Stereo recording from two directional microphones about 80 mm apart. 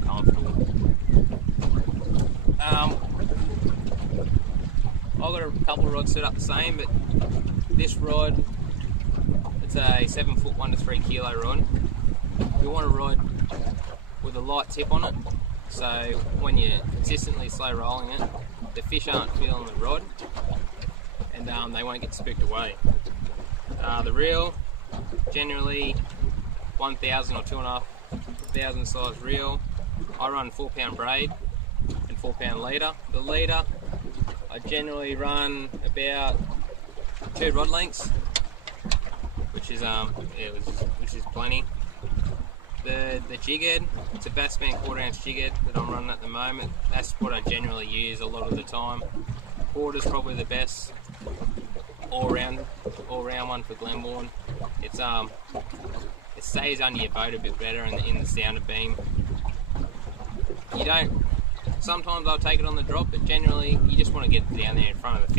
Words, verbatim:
comfortable. Um, I've got a couple of rods set up the same, but this rod, it's a seven foot one to three kilo rod. We want a rod with a light tip on it, so when you're consistently slow rolling it, the fish aren't feeling the rod, and um, they won't get spooked away. Uh, the reel, generally one thousand or two and a half thousand size reel. I run four pound braid and four pound leader. The leader, I generally run about two rod lengths, which is um, yeah, which is plenty. The the jig head, it's a Bassman quarter ounce jig head that I'm running at the moment. That's what I generally use a lot of the time. Quarter's probably the best all round all round one for Glenborn. It's um it stays under your boat a bit better in the, in the sounder beam. You don't. Sometimes I'll take it on the drop, but generally you just want to get down there in front of the fish.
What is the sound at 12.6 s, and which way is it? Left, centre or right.
Speech, right.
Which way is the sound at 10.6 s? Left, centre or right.
Right.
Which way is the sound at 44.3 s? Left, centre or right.
Right.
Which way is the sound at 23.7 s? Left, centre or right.
Right.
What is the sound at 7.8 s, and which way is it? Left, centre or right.
Speech, right.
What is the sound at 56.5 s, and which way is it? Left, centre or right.
Speech, right.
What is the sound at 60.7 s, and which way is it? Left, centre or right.
Speech, right.